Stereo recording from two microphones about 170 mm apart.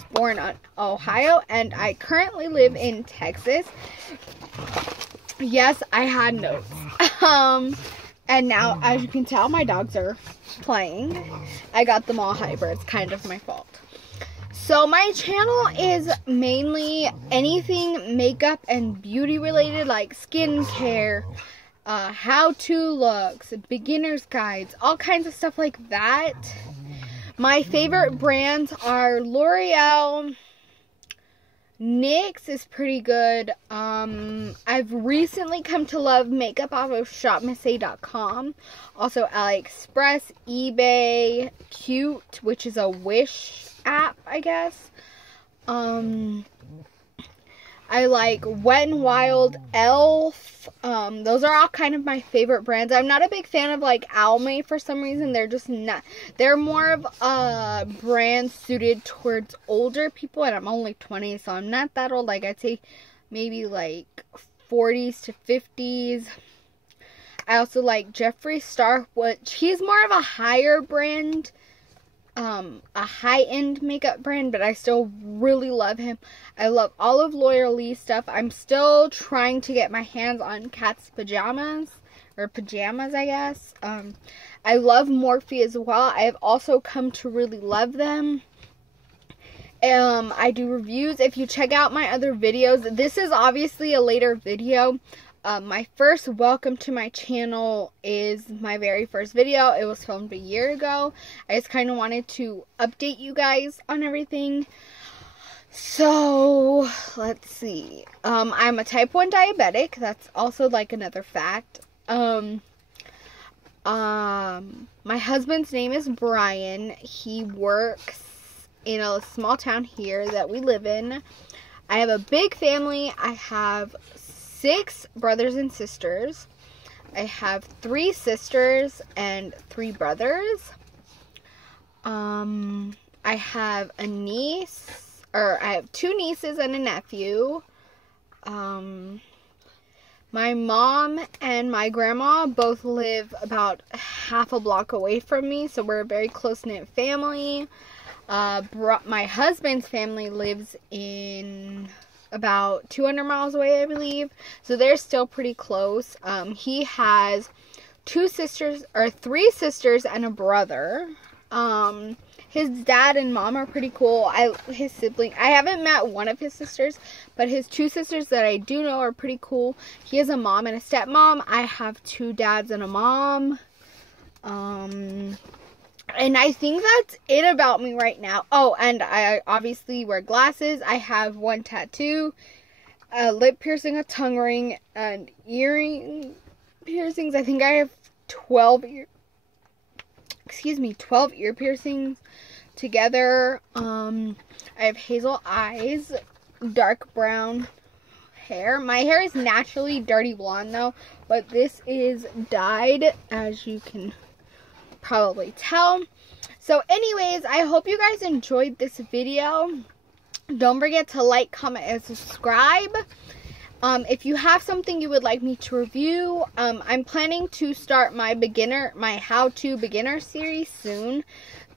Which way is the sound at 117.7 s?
20° right (ahead or behind).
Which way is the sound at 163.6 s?
5° left (ahead or behind).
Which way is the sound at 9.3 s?
30° left (ahead or behind).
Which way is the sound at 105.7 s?
15° right (ahead or behind).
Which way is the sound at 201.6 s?
15° left (ahead or behind).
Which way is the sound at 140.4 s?
Centre (ahead or behind).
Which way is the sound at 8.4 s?
20° left (ahead or behind).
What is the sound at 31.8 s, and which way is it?
A woman's voice, 5° left (ahead or behind).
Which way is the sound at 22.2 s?
10° left (ahead or behind).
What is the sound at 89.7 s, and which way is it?
Speech, 5° left (ahead or behind).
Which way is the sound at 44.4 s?
5° left (ahead or behind).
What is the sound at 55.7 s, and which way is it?
Speech, centre (ahead or behind).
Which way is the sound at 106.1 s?
Centre (ahead or behind).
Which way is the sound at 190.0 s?
5° left (ahead or behind).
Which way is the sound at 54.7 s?
20° right (ahead or behind).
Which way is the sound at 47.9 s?
10° left (ahead or behind).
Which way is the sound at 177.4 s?
5° left (ahead or behind).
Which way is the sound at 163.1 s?
15° left (ahead or behind).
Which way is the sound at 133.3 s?
10° left (ahead or behind).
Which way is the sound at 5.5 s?
5° left (ahead or behind).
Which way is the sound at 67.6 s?
5° left (ahead or behind).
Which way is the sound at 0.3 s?
5° left (ahead or behind).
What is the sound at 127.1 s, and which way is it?
Speech, 5° left (ahead or behind).